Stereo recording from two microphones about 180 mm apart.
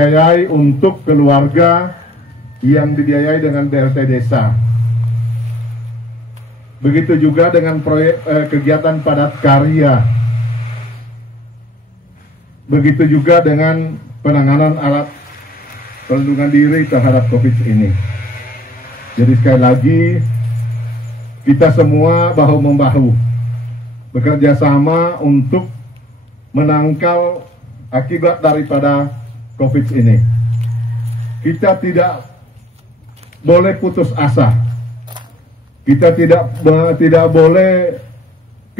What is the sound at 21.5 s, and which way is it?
Speech, 50° left (ahead or behind).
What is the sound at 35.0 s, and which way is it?
Music, 25° right (ahead or behind).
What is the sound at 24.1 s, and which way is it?
Speech, 45° left (ahead or behind).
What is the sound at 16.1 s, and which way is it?
A man's voice, 50° left (ahead or behind).